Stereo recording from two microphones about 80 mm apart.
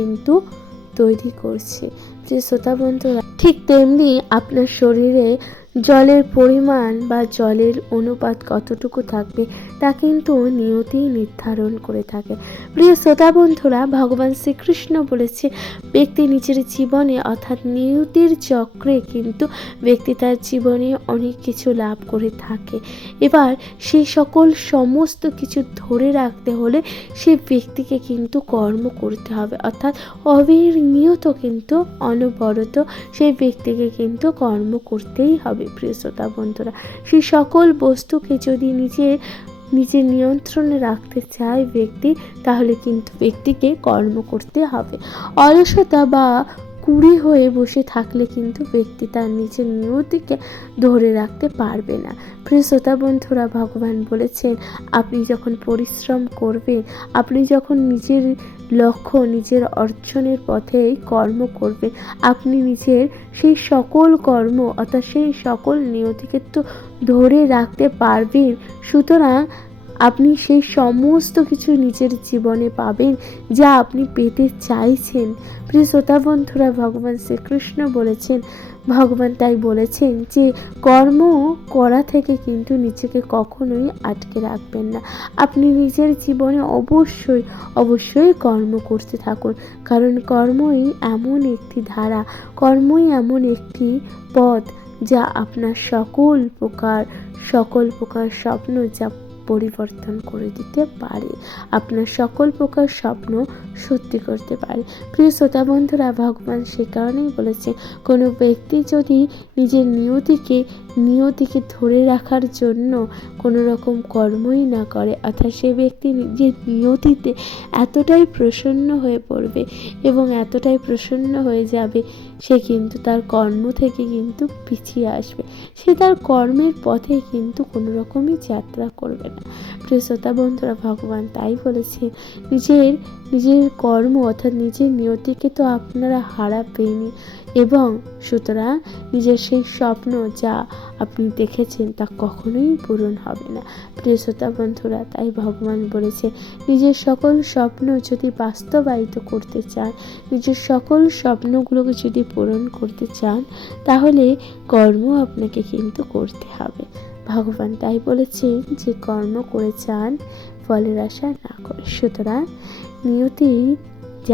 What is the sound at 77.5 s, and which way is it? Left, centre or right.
A woman's voice, left.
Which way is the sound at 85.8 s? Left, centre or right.
Left.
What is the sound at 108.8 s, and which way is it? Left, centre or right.
Speech, left.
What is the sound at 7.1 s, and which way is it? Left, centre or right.
Speech, centre.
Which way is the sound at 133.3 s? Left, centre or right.
Left.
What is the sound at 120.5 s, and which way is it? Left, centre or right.
A woman's voice, left.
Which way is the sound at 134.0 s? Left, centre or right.
Left.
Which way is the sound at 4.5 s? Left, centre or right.
Left.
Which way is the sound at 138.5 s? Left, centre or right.
Left.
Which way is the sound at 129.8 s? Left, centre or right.
Left.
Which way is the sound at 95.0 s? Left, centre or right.
Left.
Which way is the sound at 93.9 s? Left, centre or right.
Left.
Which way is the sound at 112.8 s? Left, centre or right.
Left.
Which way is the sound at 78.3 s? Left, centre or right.
Left.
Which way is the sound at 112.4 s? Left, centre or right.
Left.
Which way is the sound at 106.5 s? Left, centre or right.
Left.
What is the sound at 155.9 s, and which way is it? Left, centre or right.
Speech, left.